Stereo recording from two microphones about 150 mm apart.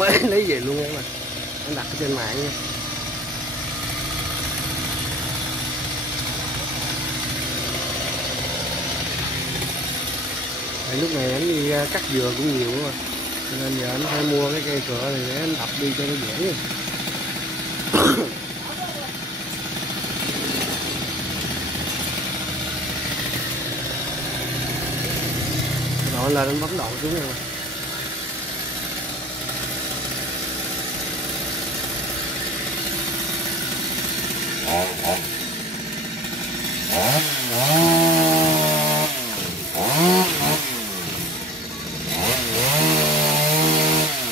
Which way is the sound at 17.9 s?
15° right (ahead or behind).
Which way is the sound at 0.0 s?
15° right (ahead or behind).